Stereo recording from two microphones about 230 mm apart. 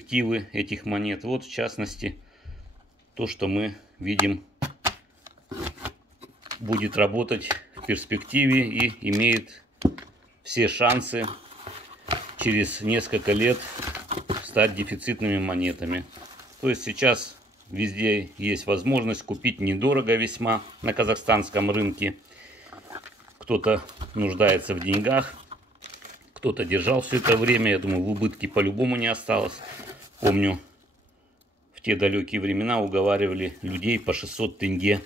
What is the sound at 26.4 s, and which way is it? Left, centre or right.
Speech, centre.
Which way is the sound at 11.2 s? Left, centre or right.
Right.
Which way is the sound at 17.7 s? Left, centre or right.
Centre.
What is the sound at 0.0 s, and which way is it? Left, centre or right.
Speech, centre.